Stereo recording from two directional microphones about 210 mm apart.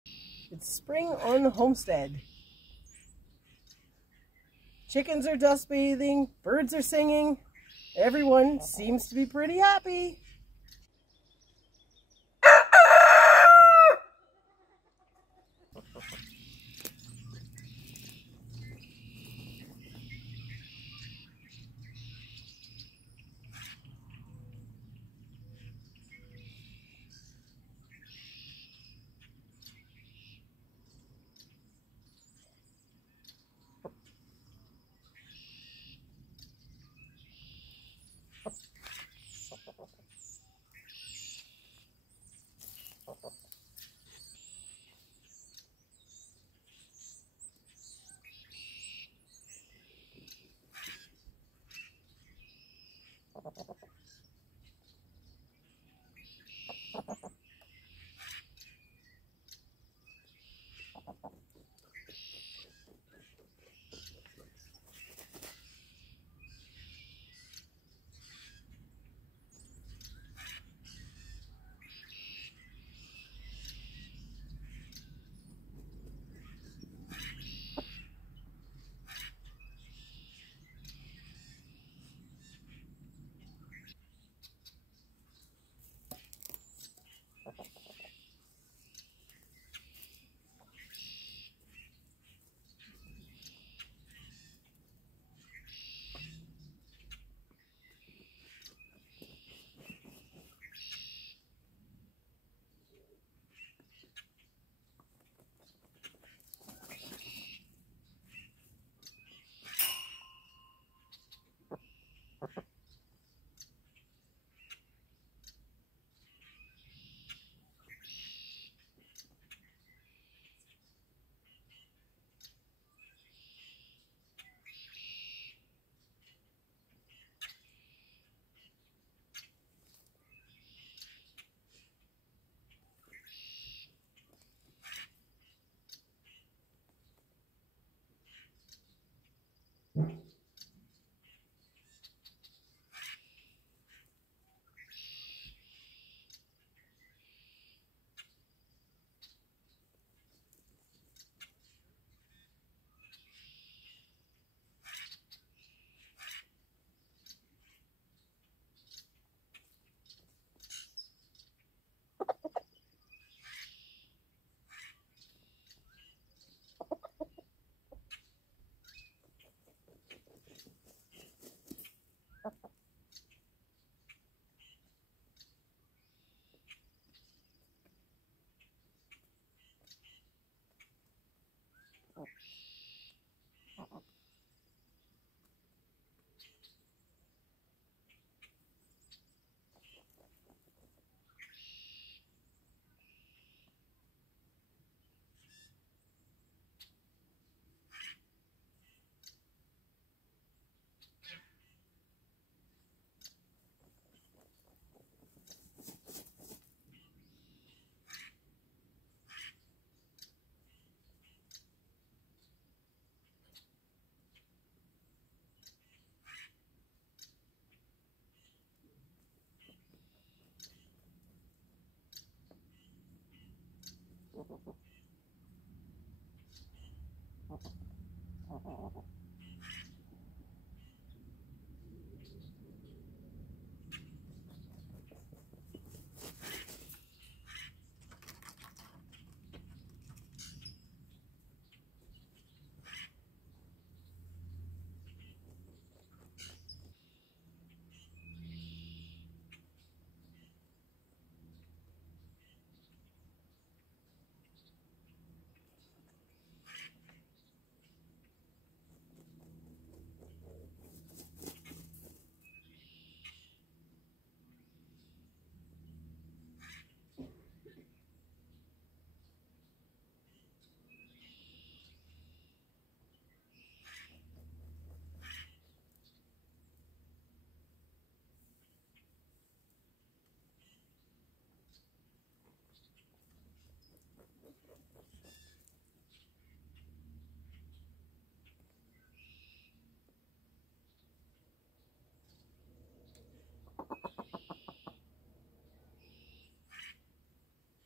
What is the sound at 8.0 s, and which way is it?
Speech, 15° right (ahead or behind).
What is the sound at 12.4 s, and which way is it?
Chicken, centre (ahead or behind).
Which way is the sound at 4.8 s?
15° right (ahead or behind).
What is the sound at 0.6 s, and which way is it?
Speech, 15° right (ahead or behind).